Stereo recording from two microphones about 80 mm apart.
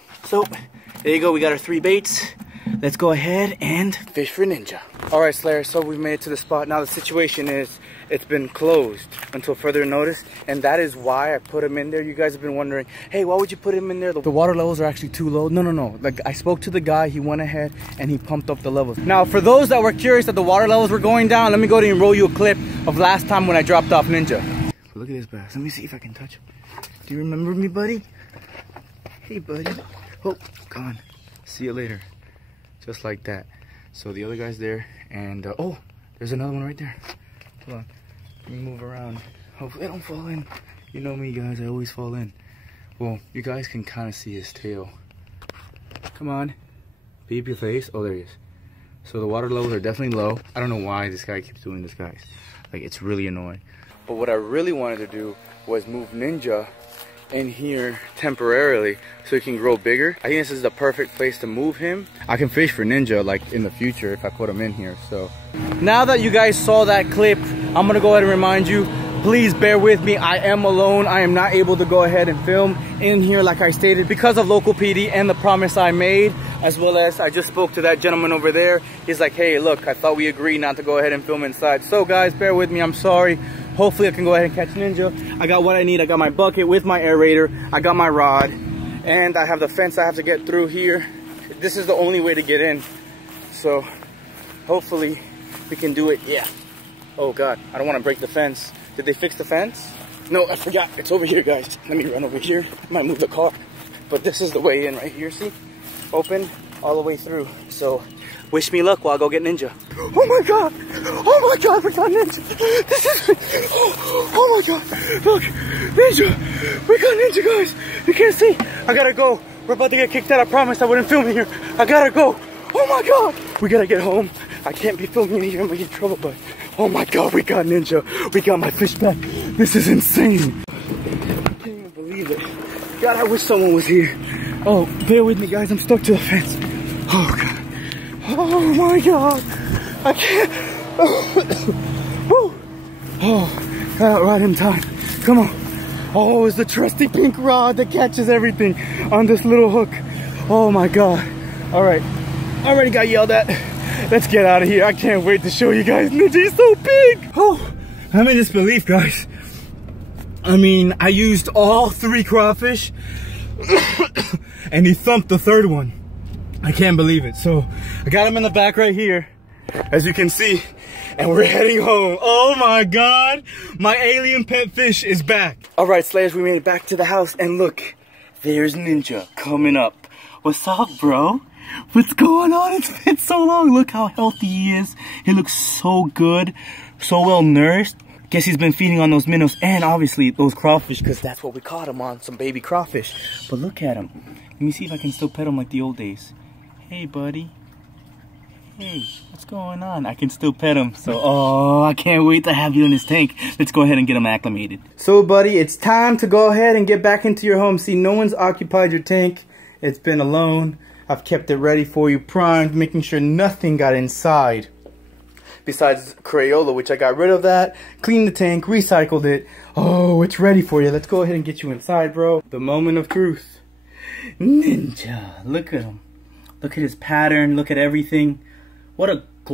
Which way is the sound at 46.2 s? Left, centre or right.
Left.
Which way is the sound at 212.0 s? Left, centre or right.
Centre.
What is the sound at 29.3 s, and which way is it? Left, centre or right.
Speech, right.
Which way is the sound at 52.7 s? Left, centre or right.
Centre.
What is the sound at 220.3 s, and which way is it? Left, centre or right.
Speech, left.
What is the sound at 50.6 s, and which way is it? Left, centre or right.
Speech, centre.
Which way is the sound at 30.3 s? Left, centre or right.
Centre.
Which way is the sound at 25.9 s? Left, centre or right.
Right.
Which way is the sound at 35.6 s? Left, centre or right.
Centre.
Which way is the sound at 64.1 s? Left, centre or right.
Left.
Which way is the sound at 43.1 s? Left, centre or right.
Centre.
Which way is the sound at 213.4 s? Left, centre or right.
Centre.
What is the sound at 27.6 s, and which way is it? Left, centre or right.
Speech, right.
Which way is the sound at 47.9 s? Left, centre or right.
Centre.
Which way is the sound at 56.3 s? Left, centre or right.
Left.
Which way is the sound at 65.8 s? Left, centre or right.
Centre.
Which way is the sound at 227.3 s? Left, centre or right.
Centre.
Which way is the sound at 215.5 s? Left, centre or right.
Left.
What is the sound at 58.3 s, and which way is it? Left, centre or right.
Speech, centre.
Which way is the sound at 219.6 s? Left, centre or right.
Left.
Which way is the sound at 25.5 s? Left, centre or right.
Right.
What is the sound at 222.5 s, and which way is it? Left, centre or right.
Speech, centre.